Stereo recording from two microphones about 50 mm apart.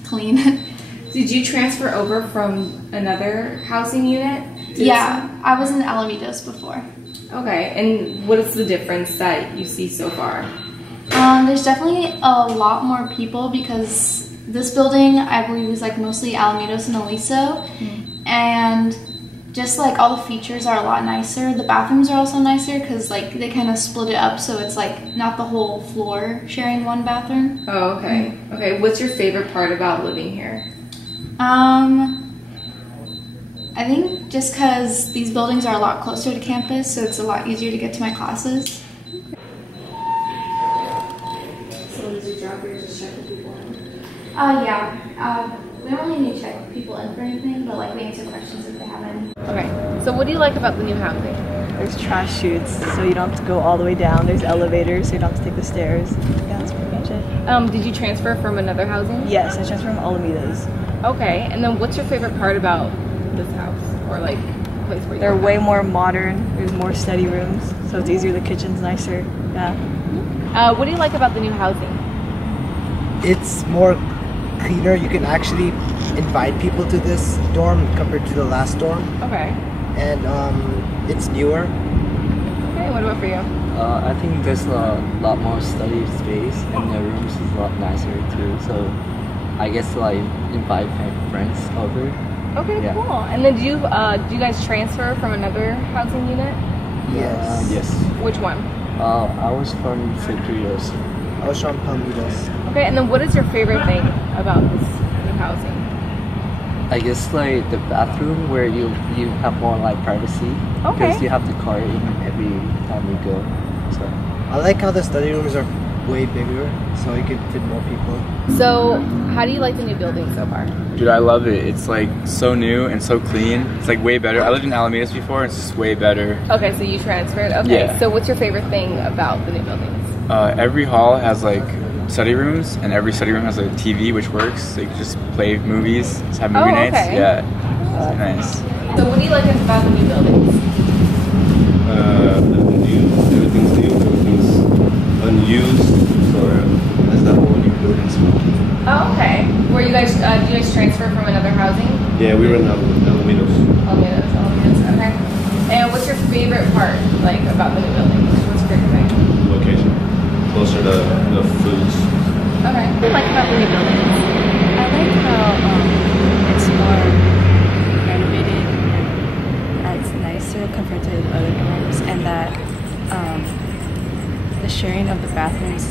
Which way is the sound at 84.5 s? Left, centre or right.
Centre.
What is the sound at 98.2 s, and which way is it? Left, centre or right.
Speech, right.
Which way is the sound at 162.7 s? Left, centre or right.
Right.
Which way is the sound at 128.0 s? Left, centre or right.
Right.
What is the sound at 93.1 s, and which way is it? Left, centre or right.
Speech, right.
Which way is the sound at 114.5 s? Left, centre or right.
Centre.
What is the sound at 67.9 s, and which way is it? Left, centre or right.
Speech, centre.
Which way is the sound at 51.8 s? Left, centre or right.
Centre.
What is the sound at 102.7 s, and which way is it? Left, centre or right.
Speech, right.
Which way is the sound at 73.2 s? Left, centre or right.
Centre.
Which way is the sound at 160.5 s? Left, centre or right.
Centre.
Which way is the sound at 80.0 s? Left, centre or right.
Centre.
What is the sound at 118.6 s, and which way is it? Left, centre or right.
Speech, right.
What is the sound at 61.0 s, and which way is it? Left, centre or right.
Speech, right.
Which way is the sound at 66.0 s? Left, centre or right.
Centre.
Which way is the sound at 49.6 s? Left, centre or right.
Right.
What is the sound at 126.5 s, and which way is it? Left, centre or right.
Speech, right.